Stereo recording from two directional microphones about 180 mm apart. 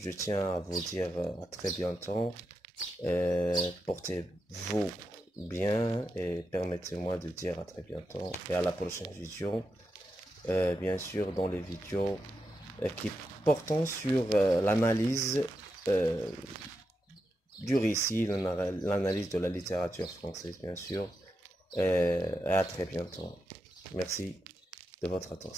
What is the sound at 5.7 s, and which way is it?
Speech, 25° left (ahead or behind).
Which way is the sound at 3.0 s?
10° left (ahead or behind).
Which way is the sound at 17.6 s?
15° left (ahead or behind).